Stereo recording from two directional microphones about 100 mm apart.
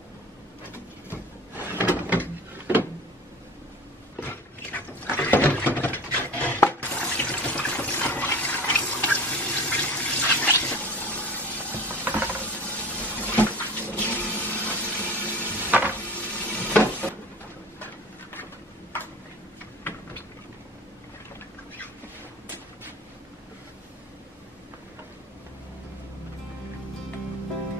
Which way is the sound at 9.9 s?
15° left (ahead or behind).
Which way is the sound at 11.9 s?
20° right (ahead or behind).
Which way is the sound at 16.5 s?
15° left (ahead or behind).